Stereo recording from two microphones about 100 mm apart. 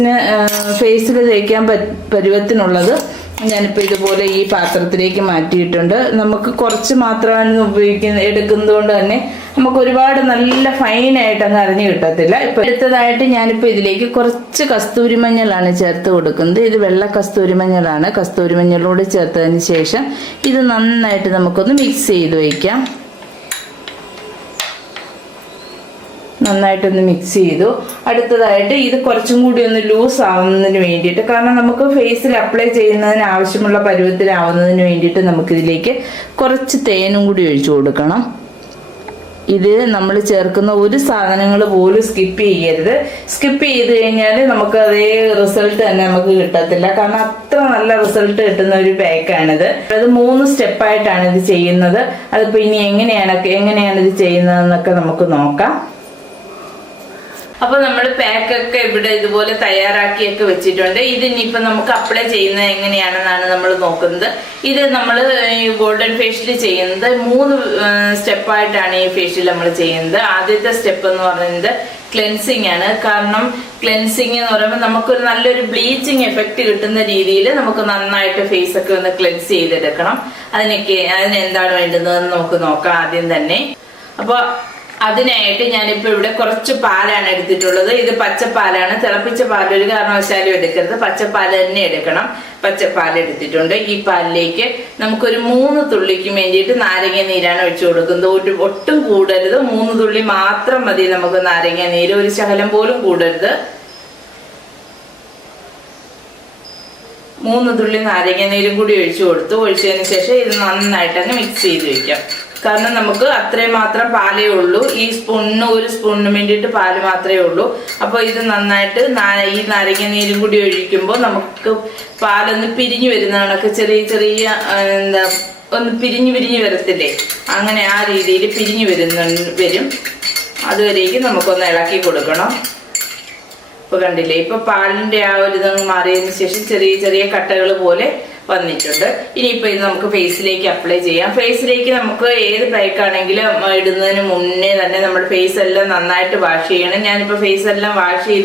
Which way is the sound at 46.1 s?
30° right (ahead or behind).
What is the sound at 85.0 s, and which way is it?
Speech, centre (ahead or behind).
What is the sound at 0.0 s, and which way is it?
A woman's voice, 35° right (ahead or behind).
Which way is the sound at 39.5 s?
45° right (ahead or behind).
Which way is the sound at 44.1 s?
15° right (ahead or behind).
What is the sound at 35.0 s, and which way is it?
Speech, 25° right (ahead or behind).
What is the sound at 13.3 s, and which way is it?
Speech, 35° right (ahead or behind).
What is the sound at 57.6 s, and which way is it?
Speech, centre (ahead or behind).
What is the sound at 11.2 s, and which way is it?
Speech, 10° right (ahead or behind).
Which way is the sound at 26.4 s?
30° right (ahead or behind).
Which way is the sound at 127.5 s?
Centre (ahead or behind).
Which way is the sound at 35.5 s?
35° right (ahead or behind).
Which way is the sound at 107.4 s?
Centre (ahead or behind).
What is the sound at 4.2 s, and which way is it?
A woman's voice, 45° right (ahead or behind).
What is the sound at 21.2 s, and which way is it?
Speech, 45° right (ahead or behind).